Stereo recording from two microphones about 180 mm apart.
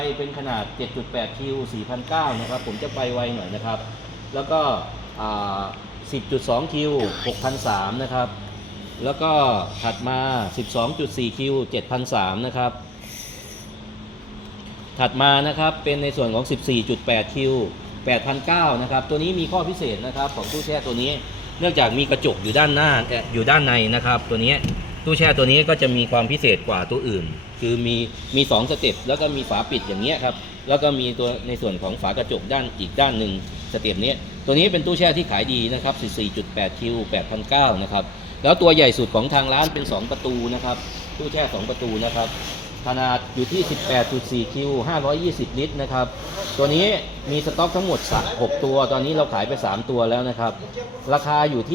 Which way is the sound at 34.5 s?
45° left (ahead or behind).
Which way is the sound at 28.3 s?
30° left (ahead or behind).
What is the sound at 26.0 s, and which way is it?
A man's voice, 15° right (ahead or behind).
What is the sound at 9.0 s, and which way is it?
A man's voice, 35° left (ahead or behind).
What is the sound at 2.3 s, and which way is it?
Speech, 5° left (ahead or behind).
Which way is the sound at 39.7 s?
25° left (ahead or behind).